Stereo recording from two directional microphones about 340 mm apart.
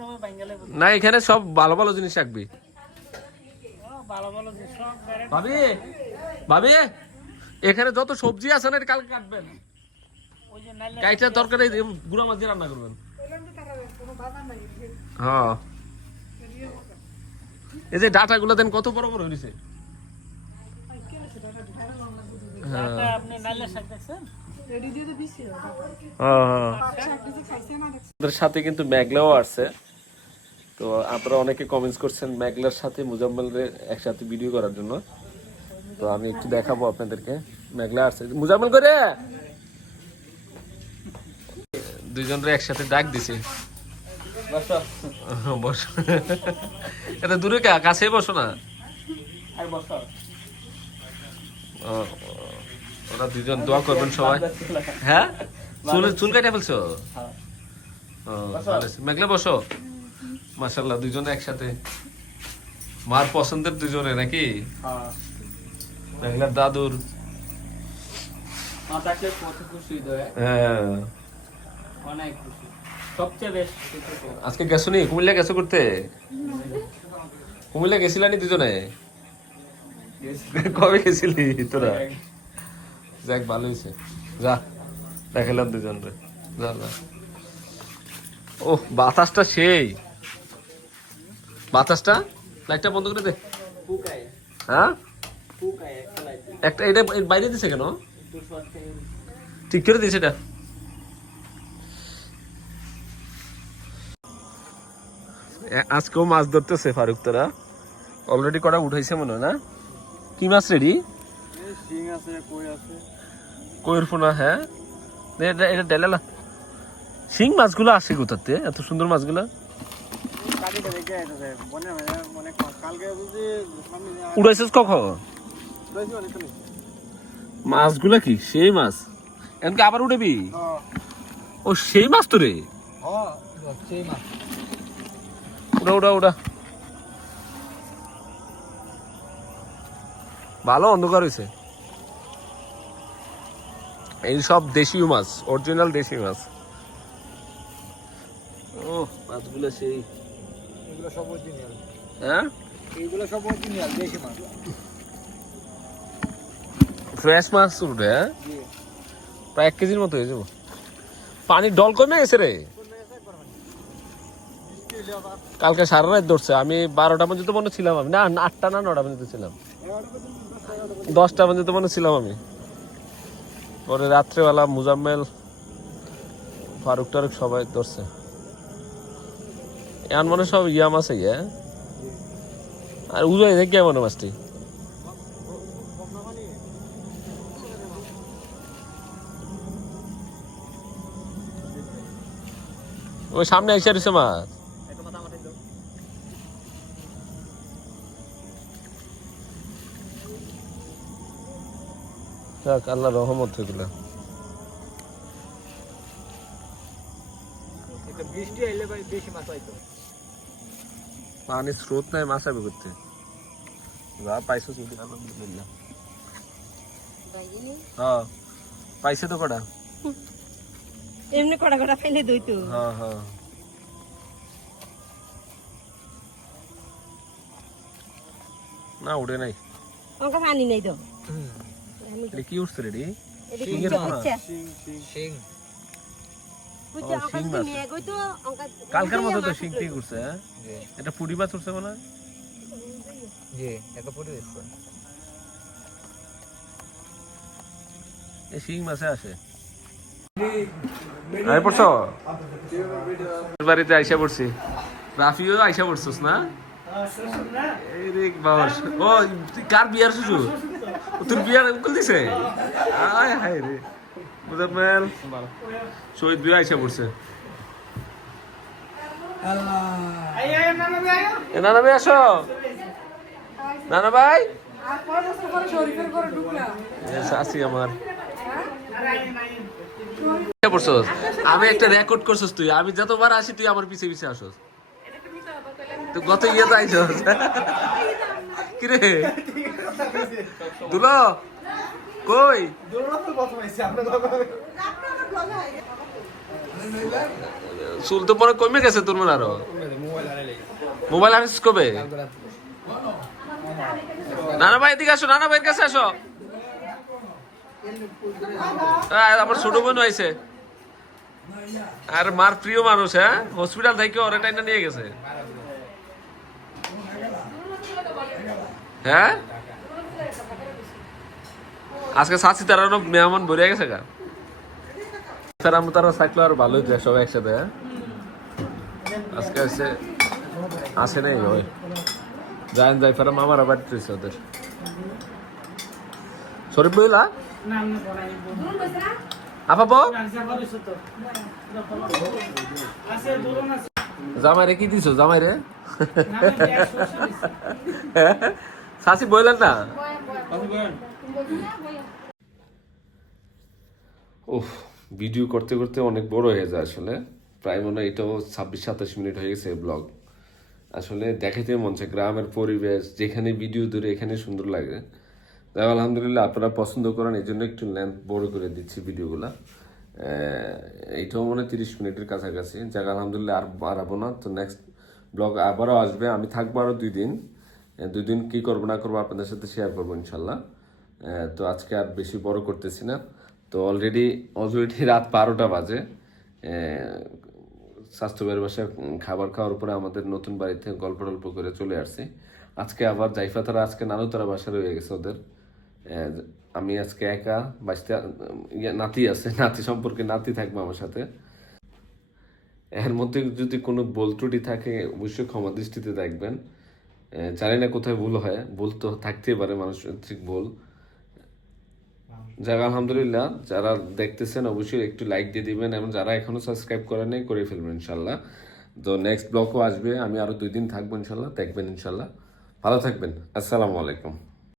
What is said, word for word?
না এখানে সব ভালো ভালো জিনিস রাখবি ভাবি ভাবি এখানে যত সবজি আছে না কালকে কাটবেন কাইটা তরকারি গুঁড়া মাছ দিয়ে রান্না করবেন হ্যাঁ এই যে ডাটা গুলো দেন কত বড় বড় হয়েছে সাথে কিন্তু মেঘলাও আসছে তো আপনারা অনেকে কমেন্টস করছেন মেঘলার সাথে মুজাম্মেলের একসাথে ভিডিও করার জন্য তো আমি একটু দেখাবো আপনাদেরকে মেঘলা আসছে মুজাম্মেল করে দুইজনরে একসাথে ডাক দিছি বসো এটা দূরে কাছে বসো না ওরা দুজন দোয়া করবেন সবাই হ্যাঁ চুল চুল কাটে ফেলছো মেঘলা বসো মাশাআল্লাহ দুজনে একসাথে মার পছন্দের দুজনে নাকি মেঘলার দাদুর হ্যাঁ অনেক খুশি সবচেয়ে বেশি আজকে গেছো নি কুমিল্লা গেছো করতে কুমিল্লা গেছিলানি দুজনে কবে গেছিলি তোরা যাক ভালো হয়েছে যা দেখালাম দুজন রে যা যা ও বাতাসটা সেই বাতাসটা লাইটটা বন্ধ করে দে হ্যাঁ একটা এটা বাইরে দিছে কেন ঠিক করে দিছে এটা আজকেও মাছ ধরতেছে ফারুক তোরা অলরেডি কটা উঠাইছে মনে হয় না কি মাছ রেডি কইর ফোনা হ্যাঁ এটা ডেলালা শিং মাছগুলো আসে কোথাতে এত সুন্দর মাছগুলো উড়াইছিস কখন মাছগুলা কি সেই মাছ এমনকি আবার উঠেবি ও সেই মাছ তো রে উড়া উড়া উড়া ভালো অন্ধকার হয়েছে এই সব দেশীয় মাছ অরিজিনাল দেশি মাছ ও মাছগুলো সেই এগুলো সব অরিজিনাল হ্যাঁ এইগুলো সব অরিজিনাল দেশি মাছ ফ্রেশ মাছ উঠে হ্যাঁ প্রায় এক কেজির মতো হয়ে যাবো পানি ডল কমে গেছে রে কালকে সারা রাত ধরছে আমি বারোটা পর্যন্ত মনে ছিলাম আমি না আটটা না নটা পর্যন্ত ছিলাম দশটা পর্যন্ত মনে ছিলাম আমি পরে রাত্রেবেলা মুজাম্মেল ফারুক টারুক সবাই ধরছে এমন মনে সব ইয়া মাছ ইয়ে আর উজাই থেকে কেমন মাছটি ওই সামনে এসে রয়েছে মাছ আল্লাহ রহমত হইল পানির স্রোত নাই মাছ আবে করতে যা পাইছো আলহামদুলিল্লাহ হ্যাঁ পাইছে তো কটা এমনি কটা কটা ফেলে দই তো হ্যাঁ হ্যাঁ না উড়ে নাই ওকে পানি নেই তো এটা কি উঠছে রে এটা কি হচ্ছে শিং বুঝছো ওকে নিয়ে গই তো কালকার মতো তো শিং ঠিক উঠছে হ্যাঁ এটা পুরি মাছ উঠছে বলা জি এটা পুরি উঠছে এই শিং মাছে আসে আই পড়ছো বাড়িতে আইসা পড়ছি রাফিও আইসা পড়ছস না এই রে বাবা ও কার বিয়ার শুরু তোর বিয়ার কল দিছে আয় হায় রে মুজাম্মেল শহীদ বিয়া আইসা পড়ছে আল্লাহ আই আই নানা ভাই আয় নানা ভাই আসো নানা ভাই আর কয় বছর পরে শরীফের ঘরে ঢুকলা এস আসি আমার আমি একটা রেকর্ড করছস তুই আমি যতবার আসি তুই আমার পিছে পিছে আসস তুই গত ইয়ে তো আইছস কি রে দুলো কই দুলো তো প্রথম আইছি আপনি চুল তো পরে কমে গেছে তোর মনে আরো মোবাইল হারিস কবে নানা ভাই এদিকে আসো নানা ভাইয়ের কাছে আসো আমার ছোট বোন আইছে আর মার প্রিয় মানুষ হ্যাঁ হসপিটাল থেকে ওরে টাইনা নিয়ে গেছে হ্যাঁ আজকে সাথী তারা মেহমান ভরে গেছে গা তারা তারা থাকলে আর ভালো হইতো সবাই একসাথে হ্যাঁ আজকে আসছে আসে নাই ওই জায়ন যাই ফেরা মামারা বাড়িতে রয়েছে ওদের শরীফ বইলা জামাই রে কি দিছো জামাই রে শাসি বললেন না উফ ভিডিও করতে করতে অনেক বড় হয়ে যায় আসলে প্রায় মনে হয় এটাও ছাব্বিশ সাতাশ মিনিট হয়ে গেছে ব্লগ আসলে দেখাইতে মন চায় গ্রামের পরিবেশ যেখানে ভিডিও ধরে এখানে সুন্দর লাগে তাই আলহামদুলিল্লাহ আপনারা পছন্দ করেন এই জন্য একটু লেন্থ বড় করে দিচ্ছি ভিডিওগুলা এইটাও মনে হয় তিরিশ মিনিটের কাছাকাছি যাক আলহামদুলিল্লাহ আর বাড়াবো না তো নেক্সট ব্লগ আবারও আসবে আমি থাকবো আরও দুই দিন দুই দিন কী করবো না করবো আপনাদের সাথে শেয়ার করবো ইনশাল্লাহ তো আজকে আর বেশি বড় করতেছি না তো অলরেডি অলরেডি রাত বারোটা বাজে স্বাস্থ্যবাড়ির বাসায় খাবার খাওয়ার উপরে আমাদের নতুন বাড়িতে গল্প টল্প করে চলে আসছি আজকে আবার জাইফা তারা আজকে নানুতারা বাসা রয়ে গেছে ওদের আমি আজকে একা বাঁচতে নাতি আছে নাতি সম্পর্কে নাতি থাকবো আমার সাথে এর মধ্যে যদি কোনো ভুল ত্রুটি থাকে অবশ্যই ক্ষমা দৃষ্টিতে দেখবেন জানি না কোথায় ভুল হয় ভুল তো থাকতেই পারে মানুষের ঠিক ভুল যারা আলহামদুলিল্লাহ যারা দেখতেছেন অবশ্যই একটু লাইক দিয়ে দিবেন এবং যারা এখনো সাবস্ক্রাইব করেন নাই করে ফেলবেন ইনশাল্লাহ তো নেক্সট ব্লগও আসবে আমি আরো দুই দিন থাকবো ইনশাল্লাহ দেখবেন ইনশাল্লাহ ভালো থাকবেন আসসালামু আলাইকুম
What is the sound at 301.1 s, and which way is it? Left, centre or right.
A man's voice, centre.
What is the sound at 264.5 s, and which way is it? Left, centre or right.
Speech, centre.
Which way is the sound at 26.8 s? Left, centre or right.
Left.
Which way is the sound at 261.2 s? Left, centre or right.
Centre.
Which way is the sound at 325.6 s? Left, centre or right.
Centre.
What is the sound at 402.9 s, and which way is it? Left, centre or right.
Speech, centre.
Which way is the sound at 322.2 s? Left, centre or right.
Centre.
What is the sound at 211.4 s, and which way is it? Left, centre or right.
Speech, centre.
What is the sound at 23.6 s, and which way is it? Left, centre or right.
Speech, centre.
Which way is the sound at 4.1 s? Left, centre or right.
Left.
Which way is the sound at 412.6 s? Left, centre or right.
Centre.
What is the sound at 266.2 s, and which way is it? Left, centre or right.
Speech, centre.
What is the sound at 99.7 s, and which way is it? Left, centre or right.
Speech, centre.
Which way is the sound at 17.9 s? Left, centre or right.
Centre.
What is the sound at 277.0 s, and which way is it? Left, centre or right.
Speech, centre.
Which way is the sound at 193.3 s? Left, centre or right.
Centre.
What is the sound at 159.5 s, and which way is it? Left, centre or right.
Speech, centre.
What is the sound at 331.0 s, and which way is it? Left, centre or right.
Speech, centre.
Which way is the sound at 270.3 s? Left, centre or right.
Centre.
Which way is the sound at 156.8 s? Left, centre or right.
Centre.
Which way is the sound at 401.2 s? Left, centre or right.
Centre.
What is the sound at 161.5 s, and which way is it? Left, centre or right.
Speech, centre.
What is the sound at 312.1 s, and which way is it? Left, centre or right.
A man's voice, centre.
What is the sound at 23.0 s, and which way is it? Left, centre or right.
Speech, centre.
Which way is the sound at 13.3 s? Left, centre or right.
Left.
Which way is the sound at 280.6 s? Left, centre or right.
Centre.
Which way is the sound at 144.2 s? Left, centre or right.
Centre.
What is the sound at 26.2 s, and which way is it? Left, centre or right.
Speech, centre.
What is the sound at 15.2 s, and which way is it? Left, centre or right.
A man's voice, centre.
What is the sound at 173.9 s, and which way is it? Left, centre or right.
Speech, centre.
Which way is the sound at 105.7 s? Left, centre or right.
Centre.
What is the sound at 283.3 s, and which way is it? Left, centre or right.
A man's voice, centre.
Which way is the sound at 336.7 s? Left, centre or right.
Centre.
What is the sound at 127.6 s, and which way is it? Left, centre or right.
A man's voice, centre.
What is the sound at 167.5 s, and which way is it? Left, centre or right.
Speech, centre.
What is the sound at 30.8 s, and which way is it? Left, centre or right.
Speech, centre.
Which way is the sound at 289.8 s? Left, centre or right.
Centre.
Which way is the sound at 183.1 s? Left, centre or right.
Centre.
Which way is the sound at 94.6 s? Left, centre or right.
Centre.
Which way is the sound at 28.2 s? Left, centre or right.
Centre.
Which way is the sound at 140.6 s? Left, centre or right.
Centre.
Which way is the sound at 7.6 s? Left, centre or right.
Centre.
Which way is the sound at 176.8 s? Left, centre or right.
Centre.